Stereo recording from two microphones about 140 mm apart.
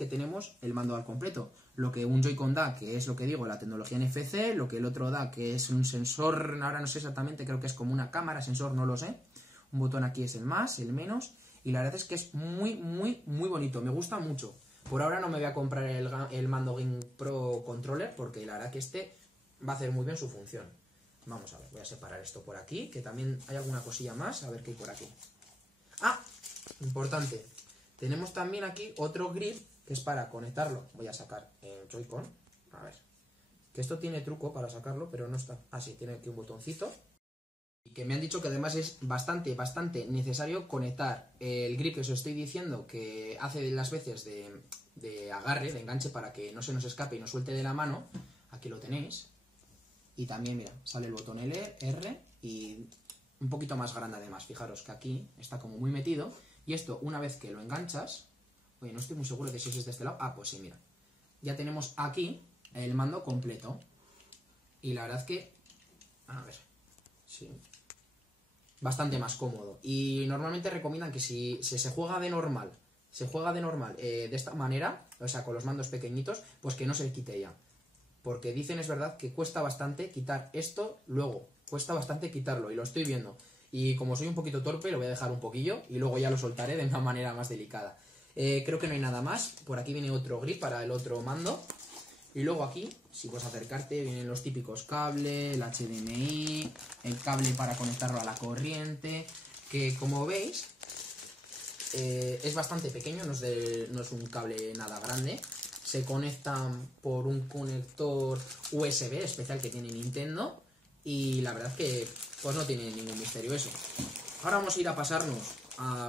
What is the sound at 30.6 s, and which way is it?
Speech, 15° right (ahead or behind).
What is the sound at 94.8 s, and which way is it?
Speech, 10° right (ahead or behind).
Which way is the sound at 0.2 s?
10° right (ahead or behind).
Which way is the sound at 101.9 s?
Centre (ahead or behind).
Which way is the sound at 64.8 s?
10° right (ahead or behind).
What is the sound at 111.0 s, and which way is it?
Speech, 5° right (ahead or behind).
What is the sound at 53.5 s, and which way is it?
Speech, 10° right (ahead or behind).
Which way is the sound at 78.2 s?
5° right (ahead or behind).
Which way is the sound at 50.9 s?
30° right (ahead or behind).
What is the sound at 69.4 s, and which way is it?
Speech, centre (ahead or behind).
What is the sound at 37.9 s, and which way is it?
Speech, 5° right (ahead or behind).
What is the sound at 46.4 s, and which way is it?
Speech, 5° right (ahead or behind).